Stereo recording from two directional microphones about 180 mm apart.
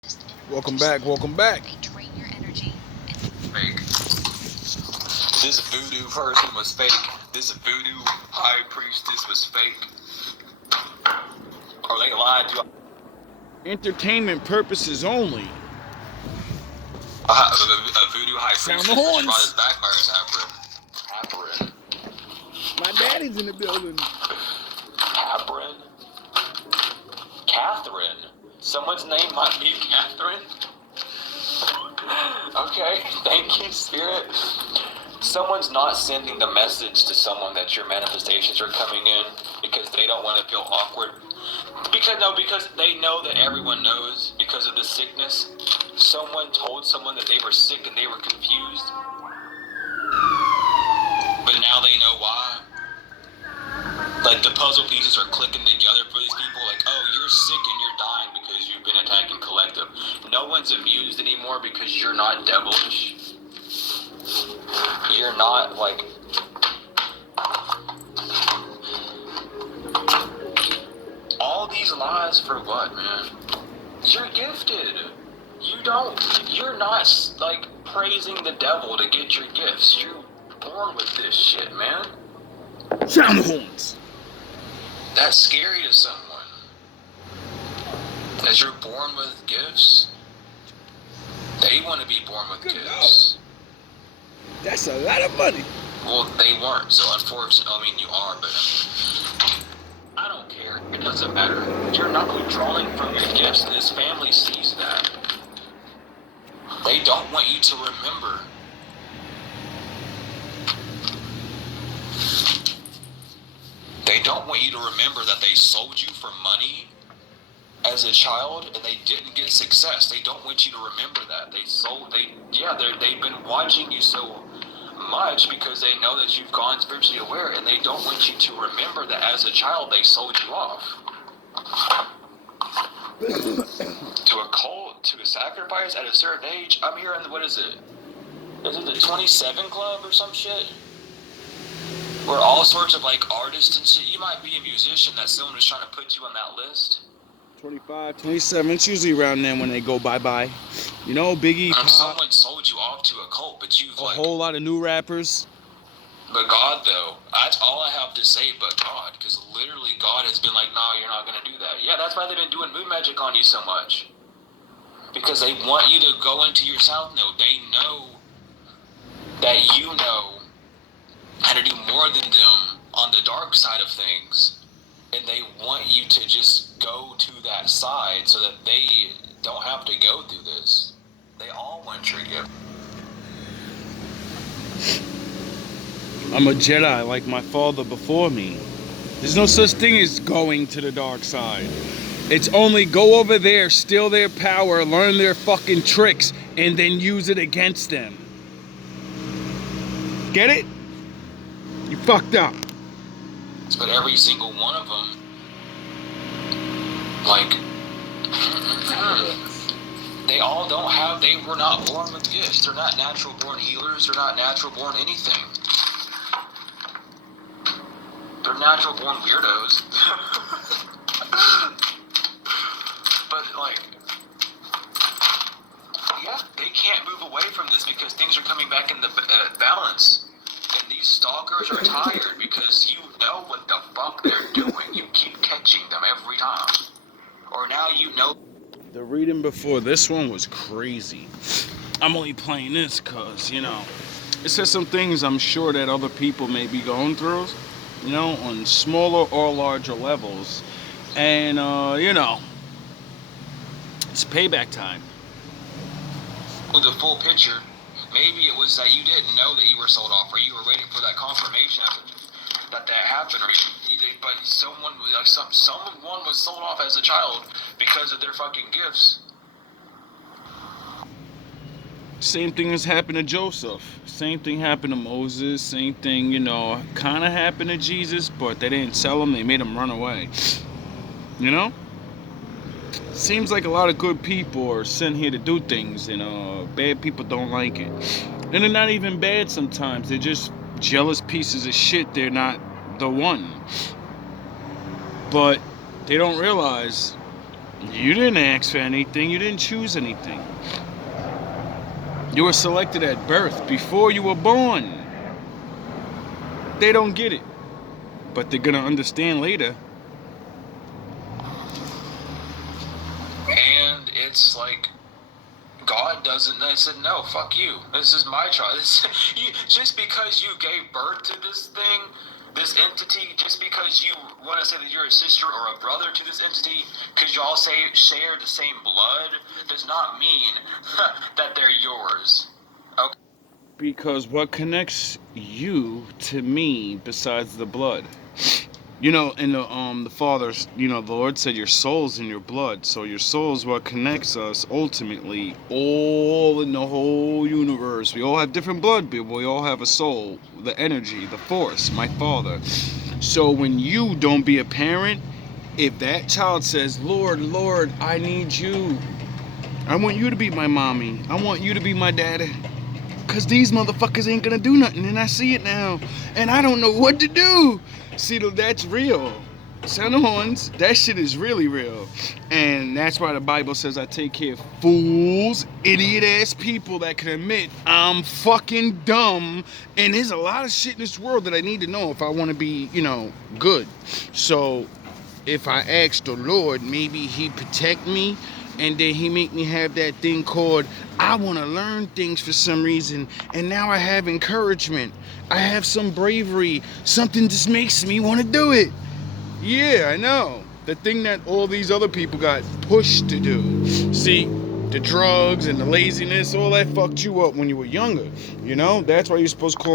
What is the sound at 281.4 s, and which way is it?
Speech, 10° left (ahead or behind).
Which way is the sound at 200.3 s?
10° left (ahead or behind).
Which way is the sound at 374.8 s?
5° right (ahead or behind).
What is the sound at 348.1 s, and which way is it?
Speech, 10° left (ahead or behind).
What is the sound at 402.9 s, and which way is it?
Speech, centre (ahead or behind).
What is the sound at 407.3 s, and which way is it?
Speech, 65° left (ahead or behind).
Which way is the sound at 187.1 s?
5° left (ahead or behind).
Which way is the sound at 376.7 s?
15° left (ahead or behind).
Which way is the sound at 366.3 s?
20° left (ahead or behind).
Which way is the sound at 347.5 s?
25° left (ahead or behind).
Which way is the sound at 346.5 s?
20° left (ahead or behind).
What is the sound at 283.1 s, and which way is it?
Speech, 5° left (ahead or behind).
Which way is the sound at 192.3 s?
20° left (ahead or behind).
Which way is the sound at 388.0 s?
15° left (ahead or behind).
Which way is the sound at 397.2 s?
15° left (ahead or behind).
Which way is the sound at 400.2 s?
10° left (ahead or behind).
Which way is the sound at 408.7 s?
85° left.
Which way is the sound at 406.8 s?
45° left (ahead or behind).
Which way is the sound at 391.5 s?
20° left (ahead or behind).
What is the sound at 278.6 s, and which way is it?
Speech, 10° left (ahead or behind).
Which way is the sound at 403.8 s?
15° left (ahead or behind).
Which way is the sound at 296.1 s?
20° left (ahead or behind).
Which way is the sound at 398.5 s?
Centre (ahead or behind).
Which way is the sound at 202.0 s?
20° left (ahead or behind).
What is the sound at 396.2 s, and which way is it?
Speech, 30° left (ahead or behind).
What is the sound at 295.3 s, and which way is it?
Speech, 15° left (ahead or behind).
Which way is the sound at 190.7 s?
5° left (ahead or behind).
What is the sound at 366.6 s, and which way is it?
Speech, centre (ahead or behind).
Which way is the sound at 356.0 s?
15° left (ahead or behind).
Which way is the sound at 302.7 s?
15° left (ahead or behind).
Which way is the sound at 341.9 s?
Centre (ahead or behind).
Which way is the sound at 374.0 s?
15° left (ahead or behind).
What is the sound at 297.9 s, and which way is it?
Speech, 10° left (ahead or behind).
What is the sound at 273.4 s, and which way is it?
Speech, 15° left (ahead or behind).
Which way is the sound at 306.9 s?
20° left (ahead or behind).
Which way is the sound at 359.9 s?
5° left (ahead or behind).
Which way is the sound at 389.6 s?
5° left (ahead or behind).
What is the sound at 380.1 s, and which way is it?
Speech, 20° left (ahead or behind).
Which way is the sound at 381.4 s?
5° left (ahead or behind).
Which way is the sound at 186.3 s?
20° left (ahead or behind).